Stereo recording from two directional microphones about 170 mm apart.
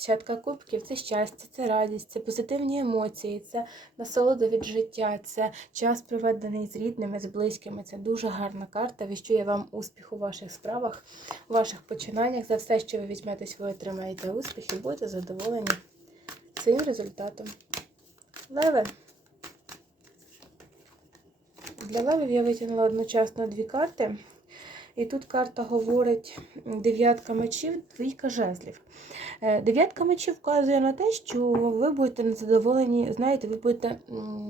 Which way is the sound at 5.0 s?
45° right (ahead or behind).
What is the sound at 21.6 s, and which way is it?
Speech, 25° right (ahead or behind).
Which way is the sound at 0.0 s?
35° right (ahead or behind).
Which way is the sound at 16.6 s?
30° right (ahead or behind).